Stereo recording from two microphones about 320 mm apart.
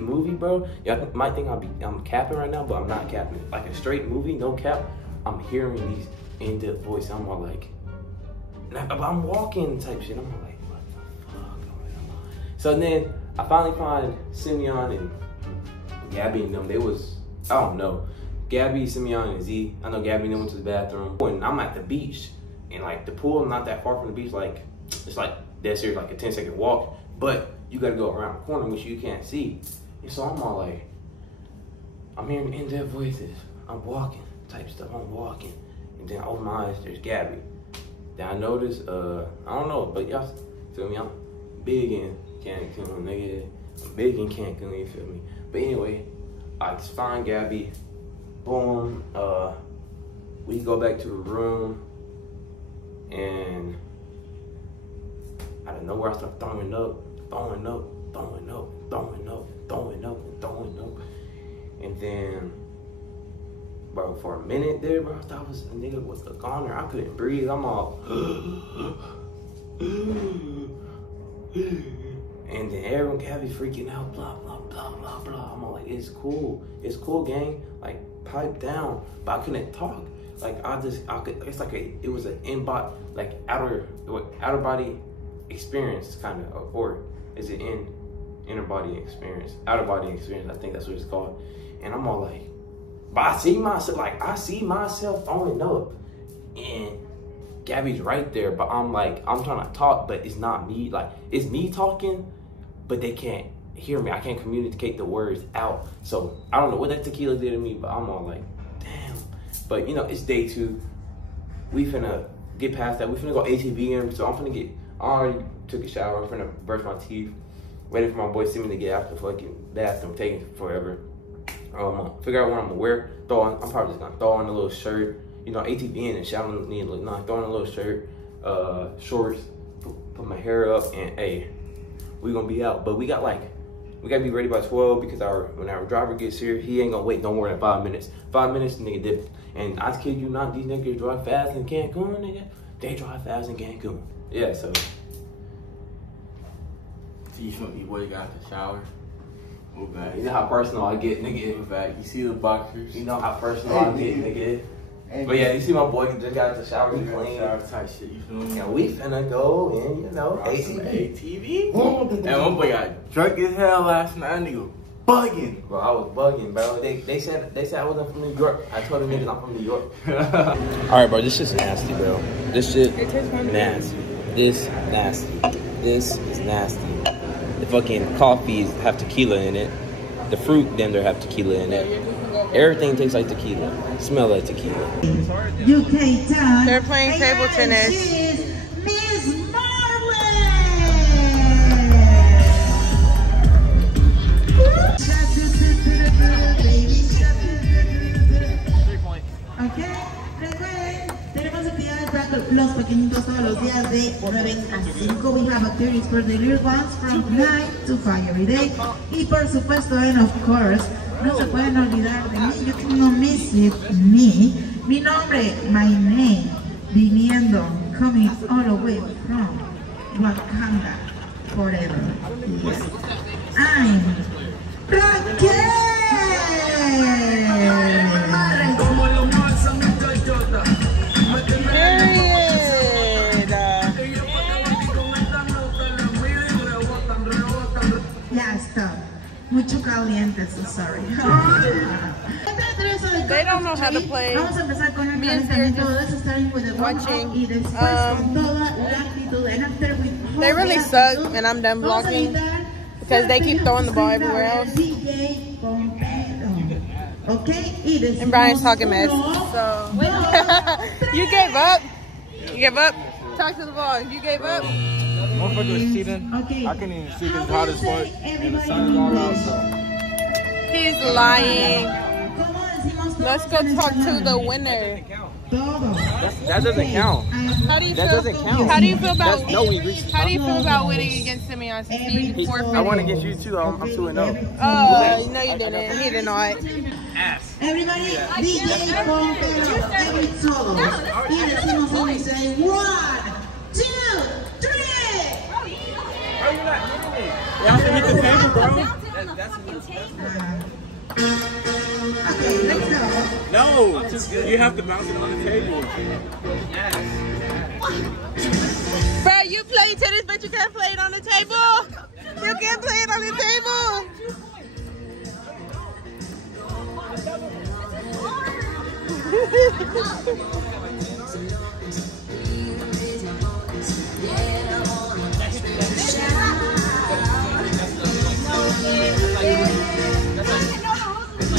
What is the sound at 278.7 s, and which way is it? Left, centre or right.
Speech, centre.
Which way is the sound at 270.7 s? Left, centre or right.
Centre.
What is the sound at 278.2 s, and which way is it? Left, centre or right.
Speech, centre.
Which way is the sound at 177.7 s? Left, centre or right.
Centre.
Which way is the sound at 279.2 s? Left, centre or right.
Centre.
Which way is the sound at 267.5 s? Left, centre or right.
Centre.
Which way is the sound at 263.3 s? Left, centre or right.
Centre.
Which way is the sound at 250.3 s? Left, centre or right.
Centre.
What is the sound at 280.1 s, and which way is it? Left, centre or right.
Speech, centre.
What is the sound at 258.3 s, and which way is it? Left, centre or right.
Speech, centre.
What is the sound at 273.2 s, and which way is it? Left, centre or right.
Speech, centre.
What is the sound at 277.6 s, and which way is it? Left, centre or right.
Speech, centre.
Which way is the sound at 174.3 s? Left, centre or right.
Centre.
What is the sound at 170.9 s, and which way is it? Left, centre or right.
Speech, centre.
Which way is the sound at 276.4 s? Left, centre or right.
Centre.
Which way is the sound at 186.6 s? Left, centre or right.
Centre.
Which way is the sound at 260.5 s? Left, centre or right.
Centre.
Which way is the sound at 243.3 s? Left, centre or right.
Centre.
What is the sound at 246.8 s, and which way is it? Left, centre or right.
Speech, centre.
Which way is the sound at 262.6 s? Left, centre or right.
Centre.